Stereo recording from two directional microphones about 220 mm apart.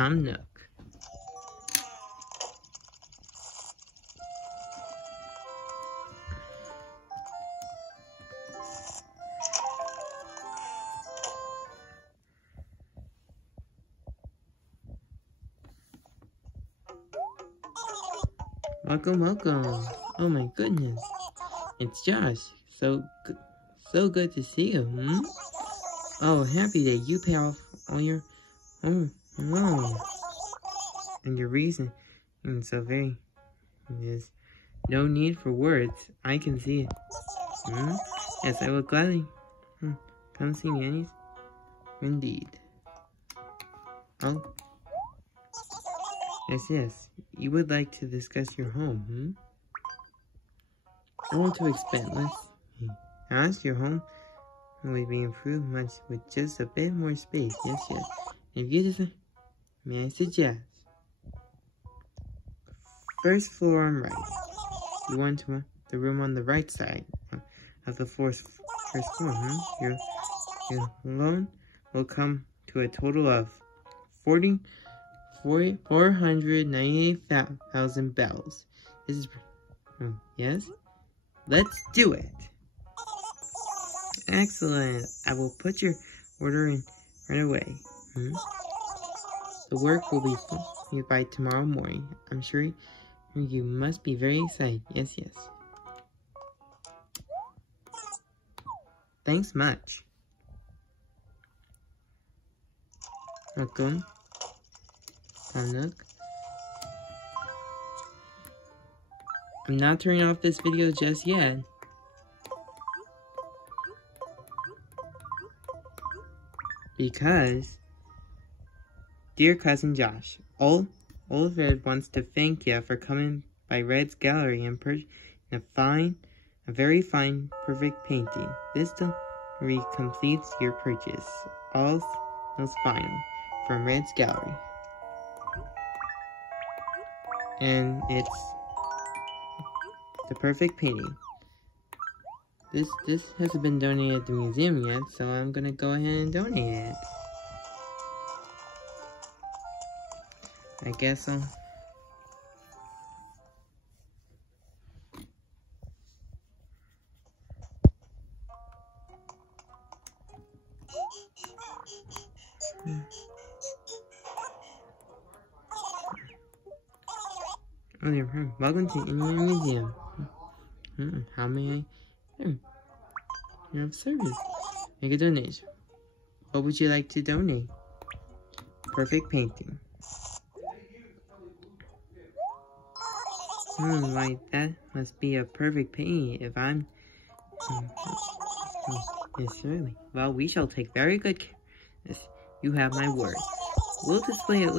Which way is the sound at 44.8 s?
30° right (ahead or behind).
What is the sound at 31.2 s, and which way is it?
Speech, 10° right (ahead or behind).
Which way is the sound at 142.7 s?
20° right (ahead or behind).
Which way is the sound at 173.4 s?
20° right (ahead or behind).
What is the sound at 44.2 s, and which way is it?
Speech, 15° right (ahead or behind).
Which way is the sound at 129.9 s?
10° right (ahead or behind).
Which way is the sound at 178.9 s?
15° right (ahead or behind).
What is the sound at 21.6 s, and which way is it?
Speech, 20° right (ahead or behind).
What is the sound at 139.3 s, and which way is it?
Music, 30° right (ahead or behind).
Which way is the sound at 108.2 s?
25° right (ahead or behind).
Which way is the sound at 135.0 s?
35° right (ahead or behind).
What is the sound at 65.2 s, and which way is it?
Speech, 15° right (ahead or behind).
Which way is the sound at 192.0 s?
10° right (ahead or behind).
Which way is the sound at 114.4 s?
30° right (ahead or behind).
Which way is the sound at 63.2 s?
15° right (ahead or behind).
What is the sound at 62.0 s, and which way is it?
Music, 15° right (ahead or behind).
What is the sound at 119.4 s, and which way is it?
Speech, 10° right (ahead or behind).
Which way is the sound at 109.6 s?
25° right (ahead or behind).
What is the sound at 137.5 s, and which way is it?
Speech, 15° right (ahead or behind).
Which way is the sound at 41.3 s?
30° right (ahead or behind).